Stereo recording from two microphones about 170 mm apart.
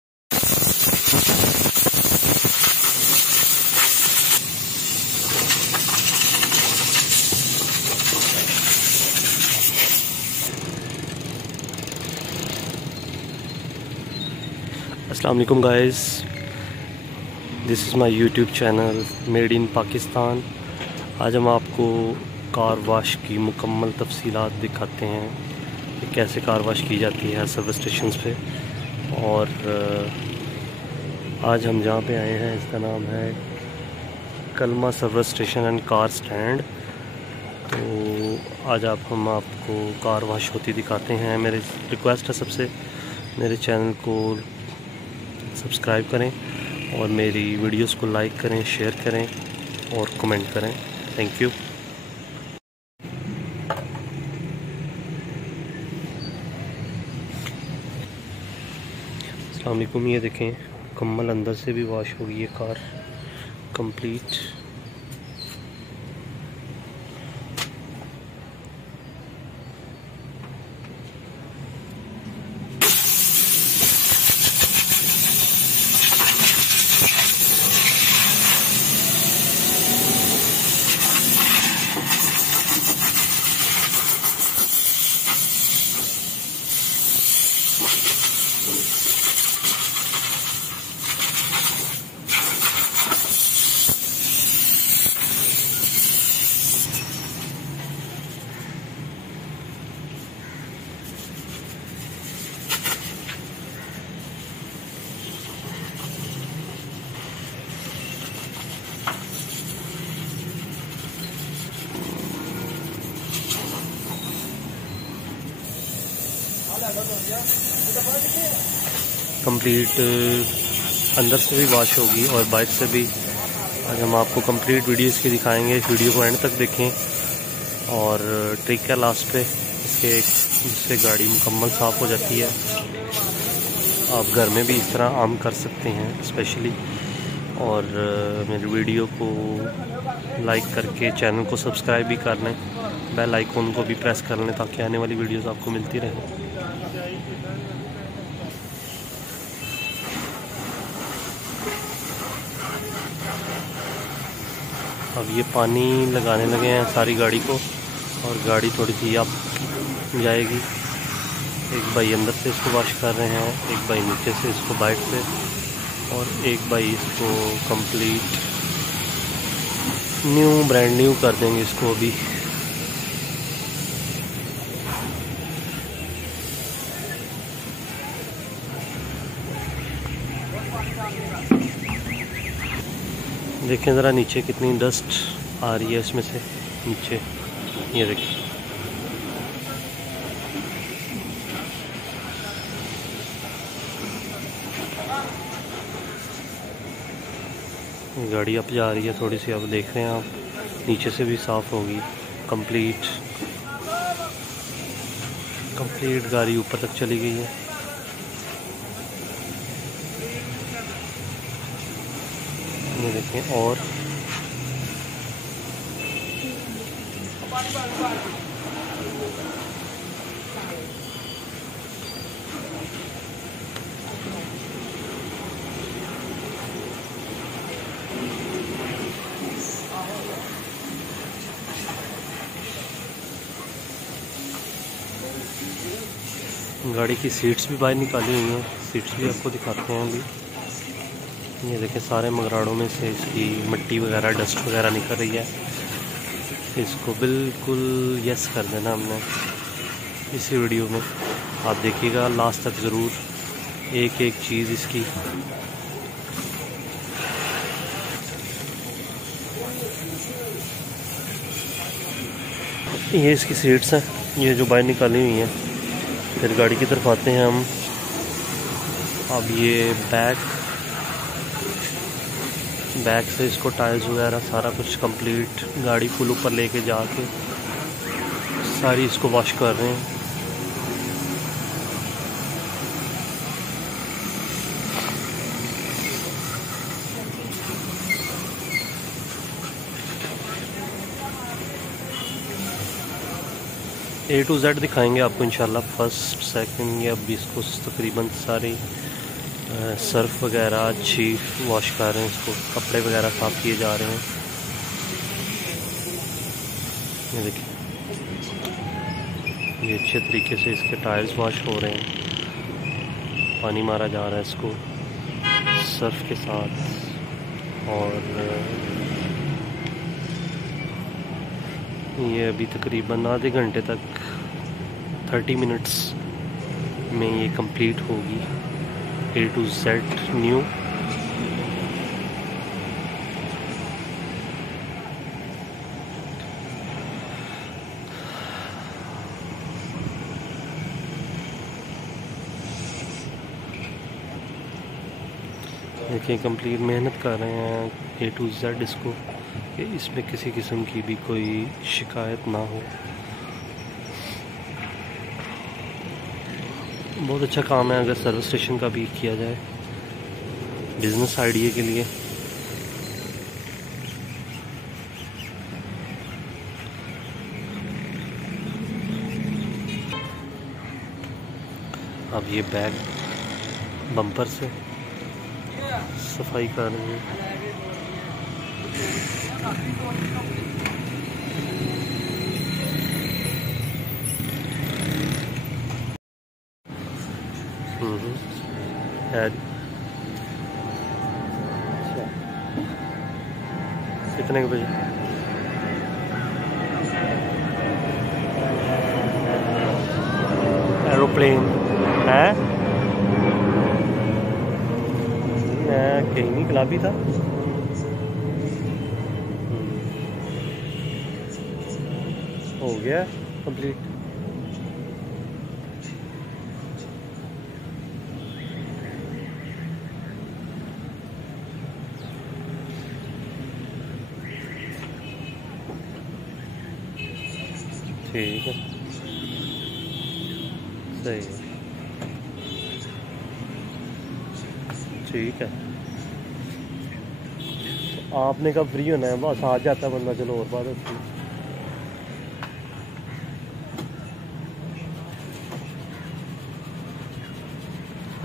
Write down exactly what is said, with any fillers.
अस्सलाम वालेकुम guys, this is my YouTube channel made in Pakistan. आज हम आपको कार वाश की मुकम्मल तफसीलात दिखाते हैं कि कैसे कार वाश की जाती है सर्विस स्टेशन पे। और आज हम जहाँ पे आए हैं इसका नाम है कलमा service station and car stand. तो आज आप हम आपको कार वाश होती दिखाते हैं। मेरी रिक्वेस्ट है सबसे, मेरे चैनल को सब्सक्राइब करें और मेरी वीडियोस को लाइक करें, शेयर करें और कमेंट करें। Thank you. अस्सलाम वालेकुम, ये देखें मुकम्मल अंदर से भी वॉश हो गई है कार कंप्लीट। कंप्लीट अंदर से भी वॉश होगी और बाइक से भी। आज हम आपको कंप्लीट वीडियो इसकी दिखाएंगे। इस वीडियो को एंड तक देखें और ट्रिक है लास्ट पे इसके, जिससे गाड़ी मुकम्मल साफ़ हो जाती है। आप घर में भी इस तरह आम कर सकते हैं स्पेशली। और मेरी वीडियो को लाइक करके चैनल को सब्सक्राइब भी कर लें, बेल आइकॉन को भी प्रेस कर लें ताकि आने वाली वीडियोस आपको मिलती रहें। अब ये पानी लगाने लगे हैं सारी गाड़ी को और गाड़ी थोड़ी सी अब जाएगी। एक भाई अंदर से इसको वॉश कर रहे हैं, एक भाई नीचे से इसको बाइक से, और एक भाई इसको कंप्लीट न्यू ब्रांड न्यू कर देंगे इसको अभी। देखें ज़रा नीचे कितनी डस्ट आ रही है इसमें से नीचे, ये देखें। गाड़ी अप जा रही है थोड़ी सी, अब देख रहे हैं आप नीचे से भी साफ़ होगी कंप्लीट। कंप्लीट गाड़ी ऊपर तक चली गई है। ये देखें और गाड़ी की सीट्स भी बाहर निकाली हुई हैं, सीट्स भी आपको दिखाते हैं अभी। ये देखें सारे मगराड़ों में से इसकी मिट्टी वगैरह डस्ट वगैरह निकल रही है। इसको बिल्कुल यस कर देना हमने इसी वीडियो में। आप देखिएगा लास्ट तक ज़रूर, एक एक चीज़ इसकी। ये इसकी सीट्स हैं, ये जो बाहर निकाली हुई हैं। फिर गाड़ी की तरफ आते हैं हम। अब ये बैक बैक से इसको टायर्स वगैरह सारा कुछ कंप्लीट गाड़ी फुल ऊपर लेके जाके सारी इसको वॉश कर रहे हैं। ए टू जेड दिखाएंगे आपको इंशाल्लाह, फर्स्ट सेकंड या अब इसको तकरीबन सारी सर्फ वगैरह अच्छी वॉश कर रहे हैं, इसको कपड़े वगैरह साफ़ किए जा रहे हैं। ये देखिए ये अच्छे तरीके से इसके टायर्स वॉश हो रहे हैं, पानी मारा जा रहा है इसको सर्फ के साथ। और ये अभी तकरीबन आधे घंटे तक तीस मिनट्स में ये कंप्लीट होगी ए टू जेड न्यू। देखिए कंप्लीट मेहनत कर रहे हैं ए टू जेड इसको, कि इसमें किसी किस्म की भी कोई शिकायत ना हो। बहुत अच्छा काम है अगर सर्विस स्टेशन का भी किया जाए बिजनेस आइडिया के लिए। अब ये बैक बम्पर से सफाई कर रहे हैं। कितने के बजे? एरोप्लेन है कहीं नहीं, गुलाबी था। हो गया कंप्लीट। ठीक है, सही है, ठीक है। तो आपने कब फ्री होना है? बस आ जाता है बंदा, चलो और बात होती है।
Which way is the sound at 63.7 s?
5° right (ahead or behind).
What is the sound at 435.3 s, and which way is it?
Speech, 15° right (ahead or behind).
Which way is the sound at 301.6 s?
15° left (ahead or behind).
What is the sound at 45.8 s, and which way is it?
Speech, 5° left (ahead or behind).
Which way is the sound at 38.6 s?
5° left (ahead or behind).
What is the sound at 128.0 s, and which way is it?
Speech, centre (ahead or behind).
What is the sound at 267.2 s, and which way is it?
Speech, 10° right (ahead or behind).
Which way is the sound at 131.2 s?
10° left (ahead or behind).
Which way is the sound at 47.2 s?
5° left (ahead or behind).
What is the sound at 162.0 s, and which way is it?
Speech, centre (ahead or behind).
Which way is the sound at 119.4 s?
10° left (ahead or behind).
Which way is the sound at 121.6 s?
Centre (ahead or behind).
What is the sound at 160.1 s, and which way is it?
Speech, centre (ahead or behind).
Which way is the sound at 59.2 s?
Centre (ahead or behind).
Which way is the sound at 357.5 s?
Centre (ahead or behind).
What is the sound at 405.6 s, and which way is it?
Speech, 20° right (ahead or behind).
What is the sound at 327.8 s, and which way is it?
Speech, 5° right (ahead or behind).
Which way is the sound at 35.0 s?
Centre (ahead or behind).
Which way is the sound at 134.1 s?
10° left (ahead or behind).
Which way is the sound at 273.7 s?
10° left (ahead or behind).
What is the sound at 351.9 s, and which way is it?
Speech, centre (ahead or behind).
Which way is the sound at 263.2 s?
10° right (ahead or behind).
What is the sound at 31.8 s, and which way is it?
Speech, 15° right (ahead or behind).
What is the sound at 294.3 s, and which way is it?
Speech, centre (ahead or behind).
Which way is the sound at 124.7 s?
Centre (ahead or behind).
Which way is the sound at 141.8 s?
Centre (ahead or behind).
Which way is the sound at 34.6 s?
15° right (ahead or behind).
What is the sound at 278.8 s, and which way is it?
Speech, centre (ahead or behind).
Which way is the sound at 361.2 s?
Centre (ahead or behind).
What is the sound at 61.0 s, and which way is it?
Speech, 15° left (ahead or behind).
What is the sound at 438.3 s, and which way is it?
Speech, 15° right (ahead or behind).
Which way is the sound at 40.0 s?
20° left (ahead or behind).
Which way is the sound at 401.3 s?
5° right (ahead or behind).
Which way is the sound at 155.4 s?
Centre (ahead or behind).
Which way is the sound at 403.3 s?
10° right (ahead or behind).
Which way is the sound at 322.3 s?
5° right (ahead or behind).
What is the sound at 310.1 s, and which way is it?
Speech, 5° right (ahead or behind).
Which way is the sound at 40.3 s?
5° left (ahead or behind).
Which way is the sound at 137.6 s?
10° left (ahead or behind).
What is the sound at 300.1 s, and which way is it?
Speech, centre (ahead or behind).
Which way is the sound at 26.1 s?
5° left (ahead or behind).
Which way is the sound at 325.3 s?
Centre (ahead or behind).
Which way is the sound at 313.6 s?
Centre (ahead or behind).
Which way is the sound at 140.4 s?
Centre (ahead or behind).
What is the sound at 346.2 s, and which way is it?
Speech, centre (ahead or behind).